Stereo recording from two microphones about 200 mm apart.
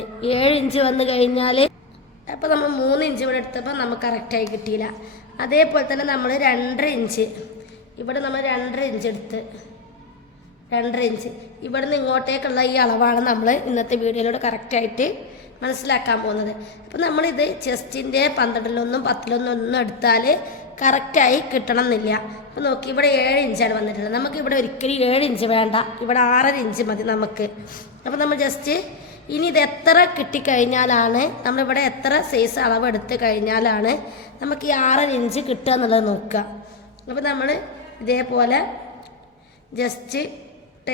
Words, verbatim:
ഏഴ് ഇഞ്ച് വന്നു കഴിഞ്ഞാൽ അപ്പോൾ നമ്മൾ മൂന്ന് ഇഞ്ച് ഇവിടെ എടുത്തപ്പോൾ നമുക്ക് കറക്റ്റായി കിട്ടിയില്ല. അതേപോലെ തന്നെ നമ്മൾ രണ്ടര ഇഞ്ച് ഇവിടെ നമ്മൾ രണ്ടര ഇഞ്ച് എടുത്ത് രണ്ടര ഇഞ്ച് ഇവിടെ നിന്ന് ഇങ്ങോട്ടേക്കുള്ള ഈ അളവാണ് നമ്മൾ ഇന്നത്തെ വീഡിയോയിലൂടെ കറക്റ്റായിട്ട് മനസ്സിലാക്കാൻ പോകുന്നത്. അപ്പോൾ നമ്മളിത് ചെസ്റ്റിൻ്റെ പന്ത്രണ്ടിലൊന്നും പത്തിലൊന്നും ഒന്നും എടുത്താൽ കറക്റ്റായി കിട്ടണം എന്നില്ല. അപ്പോൾ നോക്കി ഇവിടെ ഏഴ് ഇഞ്ചാണ് വന്നിട്ടുള്ളത്. നമുക്ക് ഇവിടെ ഒരിക്കലും ഏഴ് ഇഞ്ച് വേണ്ട, ഇവിടെ ആറര ഇഞ്ച് മതി നമുക്ക്. അപ്പോൾ നമ്മൾ ജസ്റ്റ് ഇനി ഇത് എത്ര കിട്ടിക്കഴിഞ്ഞാലാണ് നമ്മളിവിടെ എത്ര സൈസ് അളവ് എടുത്ത് കഴിഞ്ഞാലാണ് നമുക്ക് ഈ ആറര ഇഞ്ച് കിട്ടുക എന്നുള്ളത് നോക്കുക. അപ്പോൾ നമ്മൾ ഇതേപോലെ ജസ്റ്റ്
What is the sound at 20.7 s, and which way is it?
A woman's voice, 40° left (ahead or behind).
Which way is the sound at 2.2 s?
40° left (ahead or behind).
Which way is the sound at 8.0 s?
60° left (ahead or behind).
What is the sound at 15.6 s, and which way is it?
A woman's voice, 60° left (ahead or behind).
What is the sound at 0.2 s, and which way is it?
Speech, 30° left (ahead or behind).